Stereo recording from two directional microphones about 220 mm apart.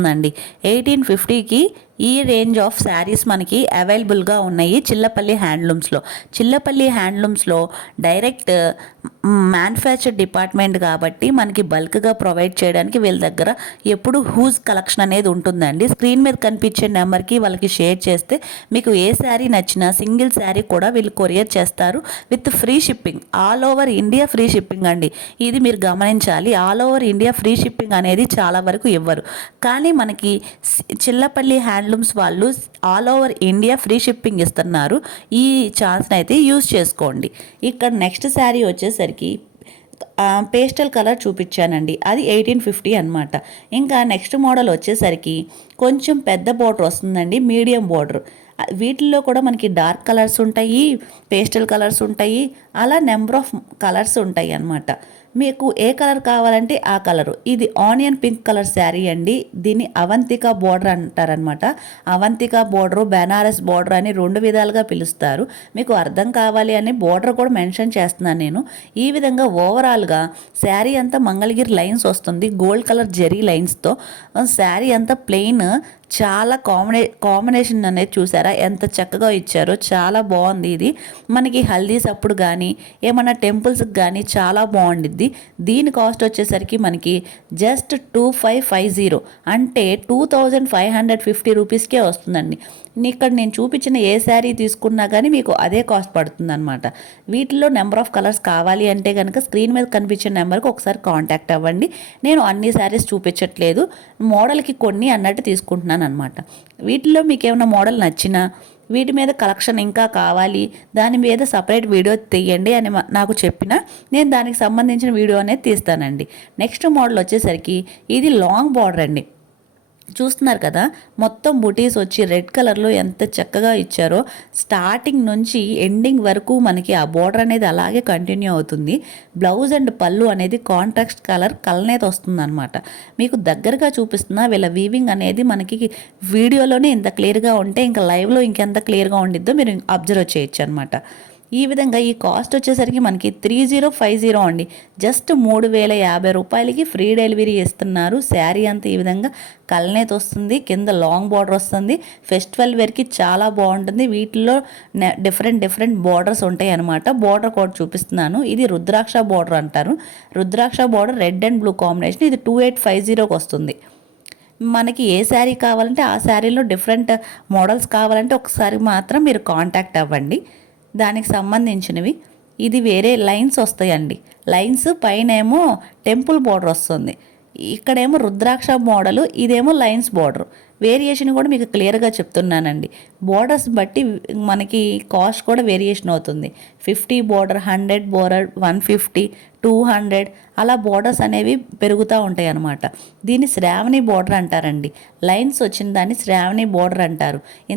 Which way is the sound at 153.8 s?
35° right (ahead or behind).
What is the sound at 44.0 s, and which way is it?
Speech, 30° right (ahead or behind).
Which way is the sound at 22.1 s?
40° right (ahead or behind).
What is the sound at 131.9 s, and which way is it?
Speech, 35° right (ahead or behind).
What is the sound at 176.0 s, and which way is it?
A woman's voice, 35° right (ahead or behind).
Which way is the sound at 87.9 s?
35° right (ahead or behind).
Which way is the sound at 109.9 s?
40° right (ahead or behind).